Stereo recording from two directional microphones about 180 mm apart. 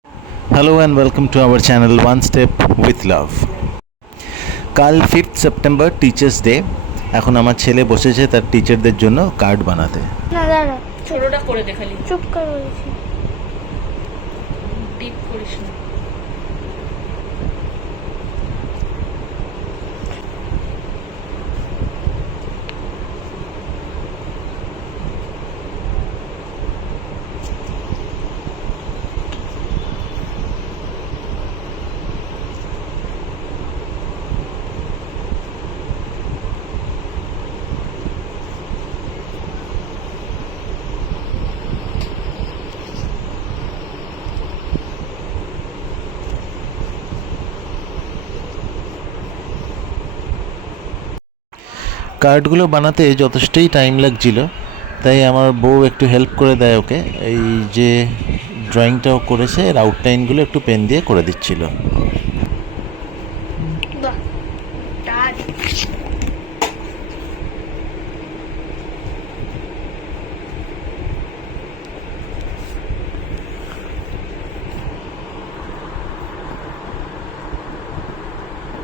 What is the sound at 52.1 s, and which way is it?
A man's voice, 60° right (ahead or behind).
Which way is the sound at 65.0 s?
45° left (ahead or behind).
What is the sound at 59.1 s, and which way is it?
Speech, 40° right (ahead or behind).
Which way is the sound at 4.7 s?
60° right (ahead or behind).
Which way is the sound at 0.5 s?
60° right (ahead or behind).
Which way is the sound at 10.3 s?
Centre (ahead or behind).